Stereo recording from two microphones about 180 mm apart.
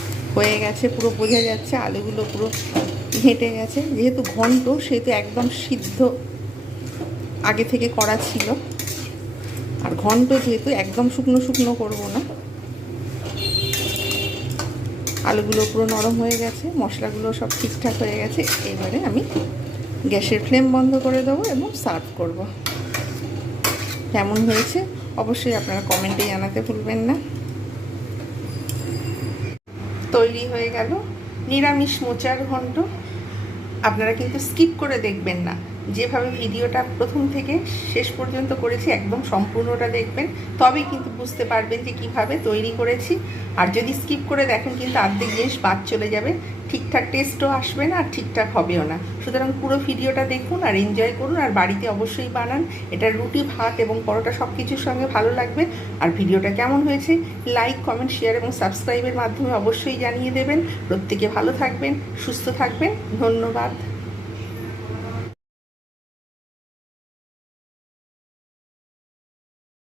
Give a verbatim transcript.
হয়ে গেছে, পুরো বোঝা যাচ্ছে আলুগুলো পুরো ঘেঁটে গেছে। যেহেতু ঘন্ট সেহেতু একদম সিদ্ধ আগে থেকে করা ছিল, আর ঘন্ট যেহেতু একদম শুকনো শুকনো করবো না। আলুগুলো পুরো নরম হয়ে গেছে, মশলাগুলো সব ঠিকঠাক হয়ে গেছে। এবারে আমি গ্যাসের ফ্লেম বন্ধ করে দেবো এবং সার্ভ করব। কেমন হয়েছে অবশ্যই আপনারা কমেন্টে জানাতে ভুলবেন না। তৈরি হয়ে গেল নিরামিষ মোচার ঘন্ট। আপনারা কিন্তু স্কিপ করে দেখবেন না, যেভাবে ভিডিওটা প্রথম থেকে শেষ পর্যন্ত করেছি একদম সম্পূর্ণটা দেখবেন, তবেই কিন্তু বুঝতে পারবেন যে কিভাবে তৈরি করেছি। আর যদি স্কিপ করে দেখেন কিন্তু অর্ধেক জিনিস বাদ চলে যাবে, ঠিকঠাক টেস্টও আসবে না আর ঠিকঠাক হবেও না। সুতরাং পুরো ভিডিওটা দেখুন আর এনজয় করুন, আর বাড়িতে অবশ্যই বানান। এটা রুটি, ভাত এবং পরোটা সব কিছুর সঙ্গে ভালো লাগবে। আর ভিডিওটা কেমন হয়েছে লাইক, কমেন্ট, শেয়ার এবং সাবস্ক্রাইবের মাধ্যমে অবশ্যই জানিয়ে দেবেন। প্রত্যেকে ভালো থাকবেন, সুস্থ থাকবেন। ধন্যবাদ।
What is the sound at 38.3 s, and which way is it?
A woman's voice, 10° left (ahead or behind).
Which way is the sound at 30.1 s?
5° left (ahead or behind).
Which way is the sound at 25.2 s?
Centre (ahead or behind).